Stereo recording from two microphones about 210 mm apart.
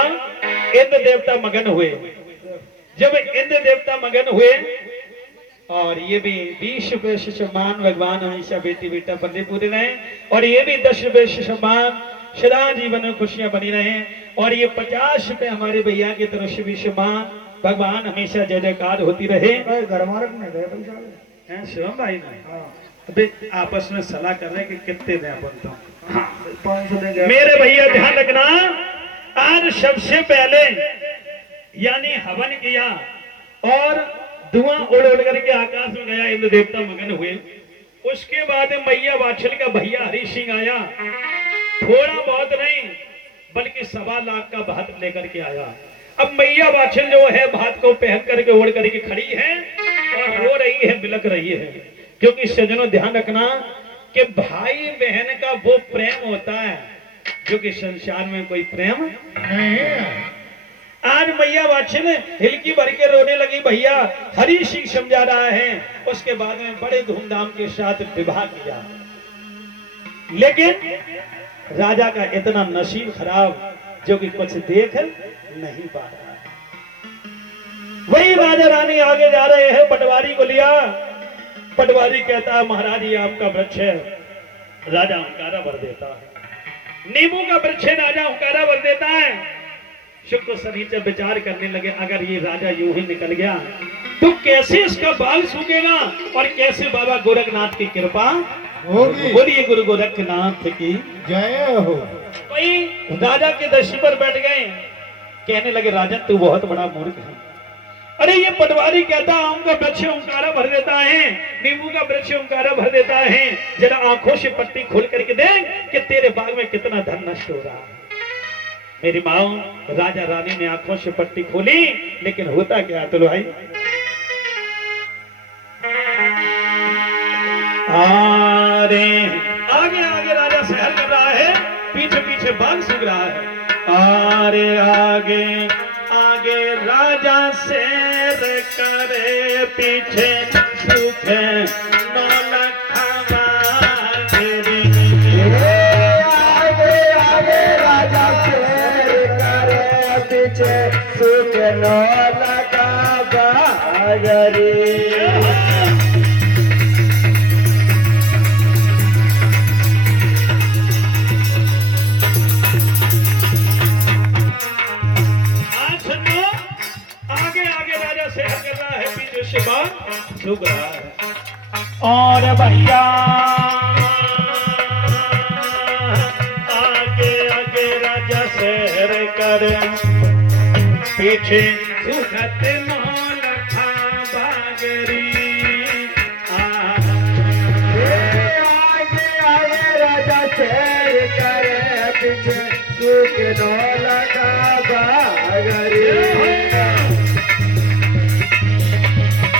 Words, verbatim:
इंद्र देवता मगन हुए। जब इंद्र देवता मगन हुए और ये भी बीस रुपये से सम्मान भगवान हमेशा बेटी बेटा पल्ले पूरे रहे और ये भी दस रुपये से सम्मान सदा जीवन में खुशियां बनी रहे और ये पचास रुपए हमारे भैया की तरफ से भी सम्मान भगवान हमेशा जय जयकार होती रहे। शिवम भाई ने अबे आपस में सलाह कर रहे कि कितने दें अपन तो हाँ। मेरे भैया ध्यान रखना, आज सबसे पहले यानी हवन किया और धुआं उड़ उड़ करके आकाश में गया, इंद्र देवता मगन हुए। उसके बाद मैया वात्सल का भैया हरि सिंह आया, थोड़ा बहुत नहीं बल्कि सवा लाख का भात लेकर के आया। अब मैया वात्सल जो है भात को पहन करके ओढ़ करके खड़ी है और रो रही है, बिलक रही है, क्योंकि सज्जनों ध्यान रखना कि भाई बहन का वो प्रेम होता है जो कि संसार में कोई प्रेम नहीं है। आज मैया वात्सल हिलकी भर के रोने लगी, भैया हरि सिंह समझा रहा है। उसके बाद में बड़े धूमधाम के साथ विवाह किया, लेकिन राजा का इतना नसीब खराब जो कि कुछ देख नहीं पा रहा है। वही राजा रानी आगे जा रहे हैं, पटवारी को लिया। पटवारी कहता है महाराज ये आपका वृक्ष है। राजा हुंकारा भर देता है, नींबू का वृक्ष है, राजा हुंकारा भर देता है। शुक्र शनिचर विचार करने लगे, अगर ये राजा यूं ही निकल गया तो कैसे इसका बाल सूखेगा और कैसे बाबा गोरखनाथ की कृपा होगी। बोलिए गुरु गोरखनाथ की जय हो। वही राजा के दर्शी पर बैठ गए, कहने लगे राजन तू बहुत बड़ा मूर्ख है। अरे ये पटवारी कहता आम का वृक्ष ओंकारा भर देता है, नींबू का वृक्ष ओंकारा भर देता है, जरा आंखों से पट्टी खोल करके देख कि तेरे बाग में कितना धन नष्ट हो रहा है। मेरी माँ राजा रानी ने आंखों से पट्टी खोली, लेकिन होता क्या तो भाई आरे आगे आगे राजा सहल कर रहा है, पीछे पीछे बाग सूख रहा है। आरे आगे आगे राजा शेर करे, पीछे सूखे नौलखा वाली। आगे आगे राजा शेर करे, पीछे सूखे नौलखा वाली। और भैया आगे आगे राजा शहर कर, पीछे सुखत नौलखा बागरी। आगे आगे राजा शहर कर, पीछे सुख नौलखा बागरी।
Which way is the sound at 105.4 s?
25° right (ahead or behind).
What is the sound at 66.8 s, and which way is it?
A man's voice, 45° right (ahead or behind).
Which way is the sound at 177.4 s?
40° right (ahead or behind).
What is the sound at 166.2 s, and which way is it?
Music, 40° right (ahead or behind).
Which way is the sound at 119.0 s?
45° right (ahead or behind).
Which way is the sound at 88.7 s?
50° right (ahead or behind).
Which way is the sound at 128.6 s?
45° right (ahead or behind).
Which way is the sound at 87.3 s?
45° right (ahead or behind).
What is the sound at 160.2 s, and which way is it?
Music, 35° right (ahead or behind).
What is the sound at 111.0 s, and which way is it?
A man's voice, 45° right (ahead or behind).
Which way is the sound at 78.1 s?
40° right (ahead or behind).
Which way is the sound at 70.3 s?
35° right (ahead or behind).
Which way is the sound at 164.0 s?
30° right (ahead or behind).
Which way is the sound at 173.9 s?
45° right (ahead or behind).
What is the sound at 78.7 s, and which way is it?
A man's voice, 40° right (ahead or behind).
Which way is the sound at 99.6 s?
30° right (ahead or behind).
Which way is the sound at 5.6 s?
50° right (ahead or behind).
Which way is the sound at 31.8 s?
35° right (ahead or behind).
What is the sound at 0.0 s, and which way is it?
Speech, 45° right (ahead or behind).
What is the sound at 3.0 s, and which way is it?
A man's voice, 45° right (ahead or behind).